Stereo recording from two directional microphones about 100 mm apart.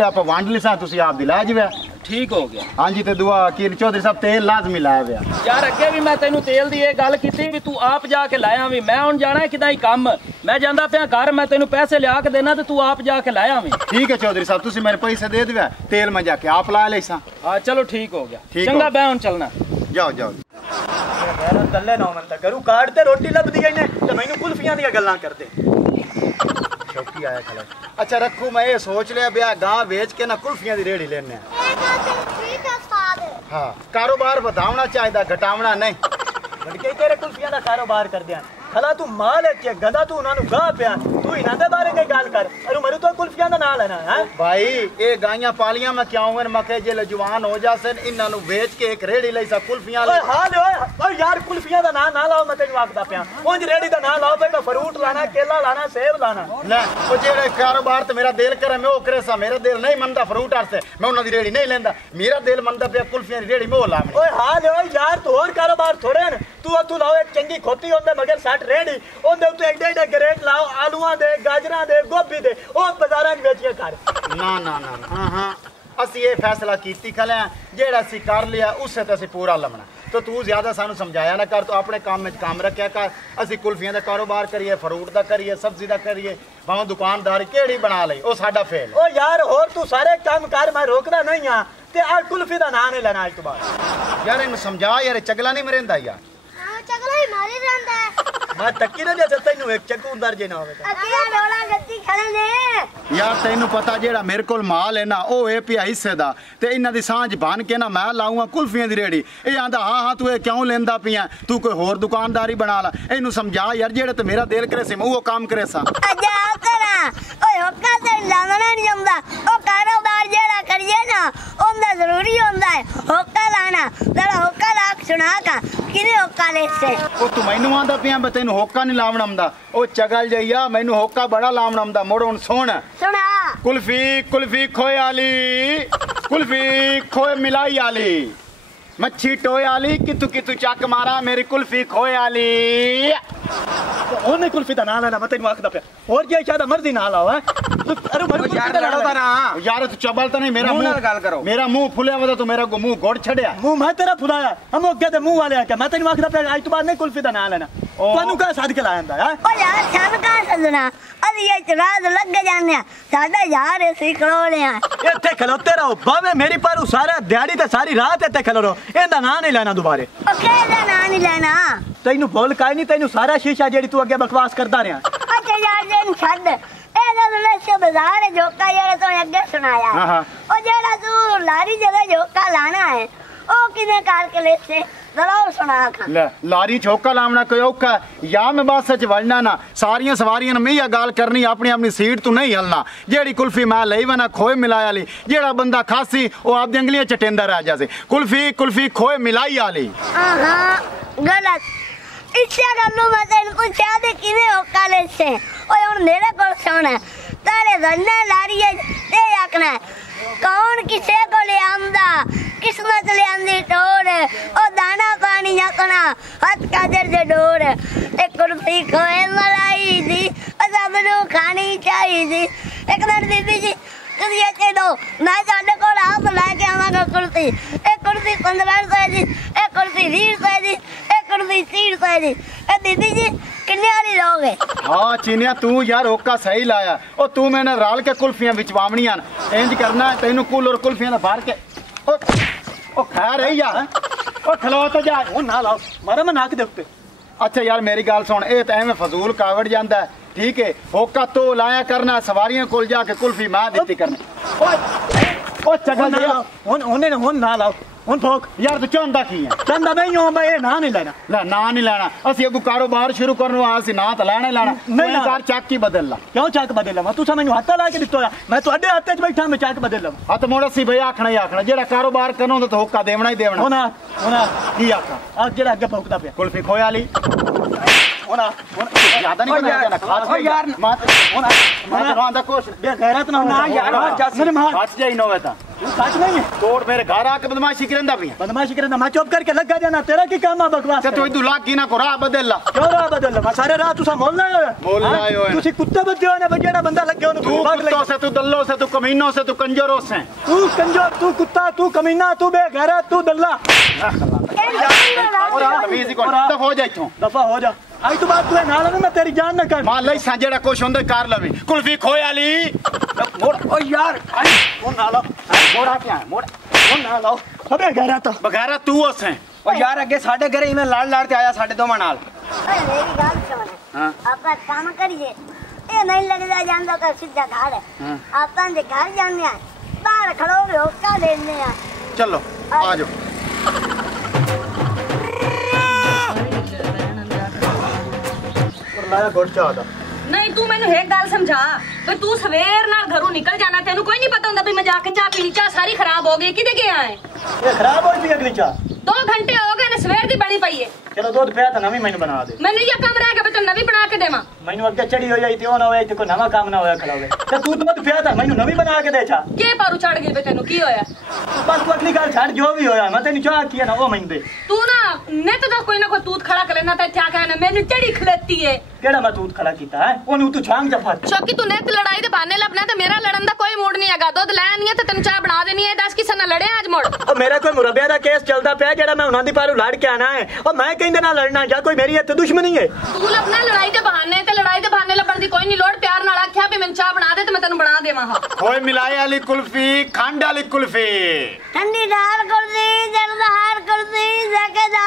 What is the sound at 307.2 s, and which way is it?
A man's voice, 10° right (ahead or behind).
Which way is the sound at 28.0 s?
5° left (ahead or behind).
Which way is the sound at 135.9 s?
Centre (ahead or behind).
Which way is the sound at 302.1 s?
Centre (ahead or behind).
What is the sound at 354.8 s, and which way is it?
A man's voice, 10° right (ahead or behind).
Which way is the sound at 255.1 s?
Centre (ahead or behind).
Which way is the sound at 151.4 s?
15° left (ahead or behind).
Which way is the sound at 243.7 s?
Centre (ahead or behind).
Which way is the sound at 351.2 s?
5° right (ahead or behind).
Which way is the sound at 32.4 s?
Centre (ahead or behind).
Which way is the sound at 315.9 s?
20° left (ahead or behind).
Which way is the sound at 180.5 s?
15° right (ahead or behind).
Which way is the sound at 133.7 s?
10° left (ahead or behind).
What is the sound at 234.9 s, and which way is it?
Speech, 15° left (ahead or behind).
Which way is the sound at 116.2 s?
Centre (ahead or behind).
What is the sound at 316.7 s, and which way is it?
Whip, centre (ahead or behind).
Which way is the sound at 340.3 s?
20° left (ahead or behind).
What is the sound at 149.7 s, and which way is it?
A man's voice, 15° left (ahead or behind).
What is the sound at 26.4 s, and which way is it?
Frog, centre (ahead or behind).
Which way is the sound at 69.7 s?
Centre (ahead or behind).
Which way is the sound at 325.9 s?
15° left (ahead or behind).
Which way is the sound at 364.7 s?
10° left (ahead or behind).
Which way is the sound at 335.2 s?
Centre (ahead or behind).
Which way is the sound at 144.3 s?
10° left (ahead or behind).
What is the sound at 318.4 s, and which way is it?
A man's voice, 5° left (ahead or behind).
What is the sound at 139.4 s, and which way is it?
A man's voice, 10° left (ahead or behind).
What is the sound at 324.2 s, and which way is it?
A man's voice, 15° left (ahead or behind).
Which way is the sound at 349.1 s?
10° left (ahead or behind).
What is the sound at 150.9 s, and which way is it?
Speech, centre (ahead or behind).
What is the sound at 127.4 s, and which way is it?
A man's voice, 10° left (ahead or behind).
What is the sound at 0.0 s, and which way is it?
A man's voice, 5° left (ahead or behind).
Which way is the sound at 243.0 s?
15° left (ahead or behind).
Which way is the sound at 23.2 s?
5° left (ahead or behind).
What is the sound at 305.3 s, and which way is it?
A man's voice, 15° left (ahead or behind).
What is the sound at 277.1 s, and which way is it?
Whip, centre (ahead or behind).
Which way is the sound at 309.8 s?
5° left (ahead or behind).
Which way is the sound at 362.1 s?
10° right (ahead or behind).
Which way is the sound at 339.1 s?
Centre (ahead or behind).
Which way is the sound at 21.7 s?
15° left (ahead or behind).